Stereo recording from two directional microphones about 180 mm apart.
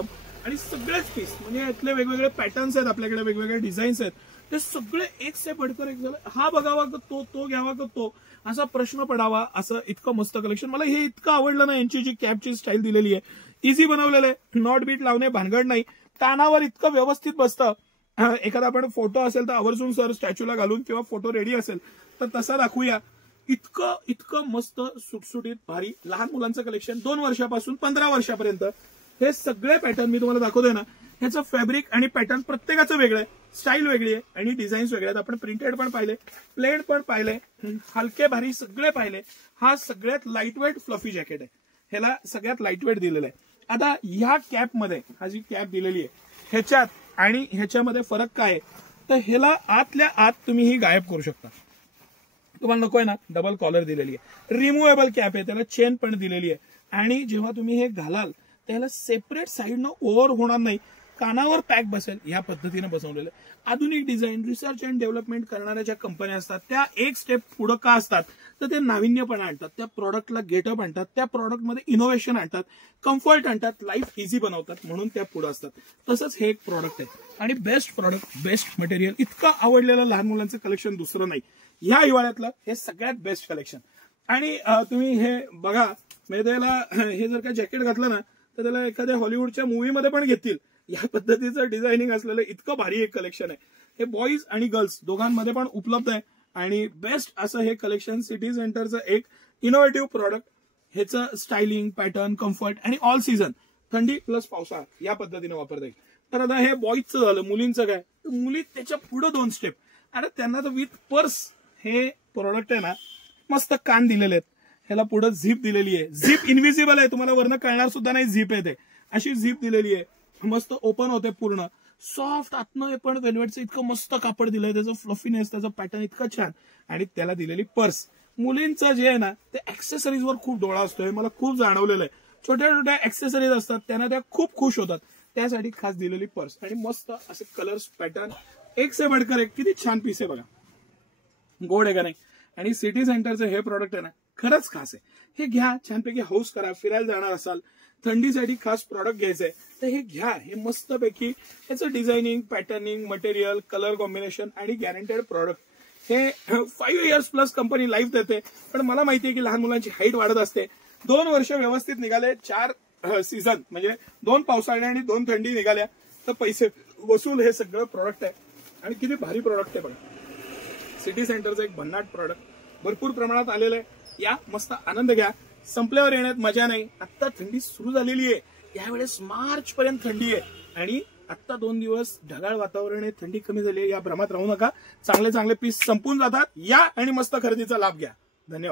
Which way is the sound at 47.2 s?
10° left (ahead or behind).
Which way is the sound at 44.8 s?
20° left (ahead or behind).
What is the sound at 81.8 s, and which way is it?
Speech, 25° left (ahead or behind).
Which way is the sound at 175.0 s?
30° left (ahead or behind).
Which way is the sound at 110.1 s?
30° left (ahead or behind).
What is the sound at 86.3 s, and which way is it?
A man's voice, 50° left (ahead or behind).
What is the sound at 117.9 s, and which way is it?
A man's voice, 50° left (ahead or behind).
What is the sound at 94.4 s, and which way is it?
Speech, 25° left (ahead or behind).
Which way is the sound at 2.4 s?
25° left (ahead or behind).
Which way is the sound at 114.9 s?
35° left (ahead or behind).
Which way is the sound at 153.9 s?
30° left (ahead or behind).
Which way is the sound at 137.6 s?
35° left (ahead or behind).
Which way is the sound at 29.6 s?
15° left (ahead or behind).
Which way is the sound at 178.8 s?
30° left (ahead or behind).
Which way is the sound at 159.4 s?
30° left (ahead or behind).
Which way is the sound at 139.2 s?
35° left (ahead or behind).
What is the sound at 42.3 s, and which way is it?
Speech, 35° left (ahead or behind).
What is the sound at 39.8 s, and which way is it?
Speech, 35° left (ahead or behind).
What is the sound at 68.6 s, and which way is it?
Speech, 35° left (ahead or behind).